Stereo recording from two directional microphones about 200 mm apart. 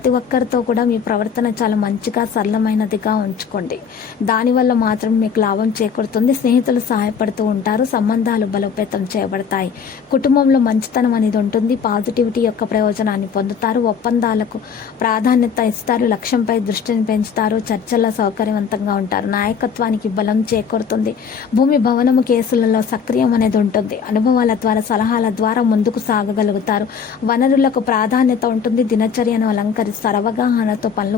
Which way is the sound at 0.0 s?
50° left (ahead or behind).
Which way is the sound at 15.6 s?
45° left (ahead or behind).